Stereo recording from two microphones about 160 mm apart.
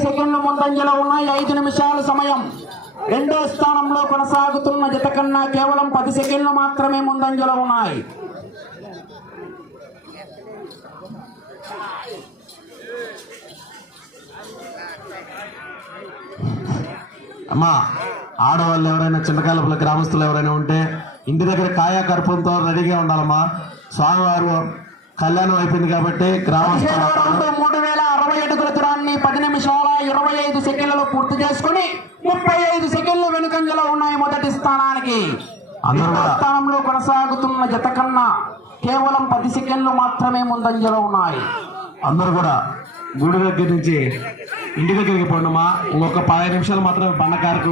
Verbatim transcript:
సెకండ్లు ముందంజలో ఉన్నాయి. ఐదు నిమిషాల సమయం. రెండో స్థానంలో కొనసాగుతున్న జత కన్నా కేవలం పది సెకండ్లు మాత్రమే ముందంజలో ఉన్నాయి. అమ్మా, ఆడవాళ్ళు ఎవరైనా చిన్నకాలపుల గ్రామస్తులు ఎవరైనా ఉంటే ఇంటి దగ్గర కాయా కర్పూరంతో రెడీగా ఉండాలమ్మా. స్వామివారు కళ్యాణం అయిపోయింది కాబట్టి గ్రామస్తులు మూడు వేల అరవై అడుగుల దూరాన్ని పది నిమిషాల ఇరవై ఐదు సెకండ్లలో పూర్తి చేసుకుని ముప్పై ఐదు సెకండ్లు వెనుకంజలో ఉన్నాయి మొదటి స్థానానికి. రెండో స్థానంలో కొనసాగుతున్న జత కన్నా కేవలం పది సెకండ్లు మాత్రమే ముందంజలో ఉన్నాయి. అందరూ కూడా గుడి దగ్గర నుంచి ఇంటి దగ్గరికి పోండమ్మా. ఇంకొక పదిహేను నిమిషాలు మాత్రమే బండ కార్యక్రమం.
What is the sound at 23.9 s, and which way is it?
A man's voice, 50° left (ahead or behind).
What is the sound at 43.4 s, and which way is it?
A man's voice, 45° left (ahead or behind).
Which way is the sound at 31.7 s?
50° left (ahead or behind).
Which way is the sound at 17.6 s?
45° left (ahead or behind).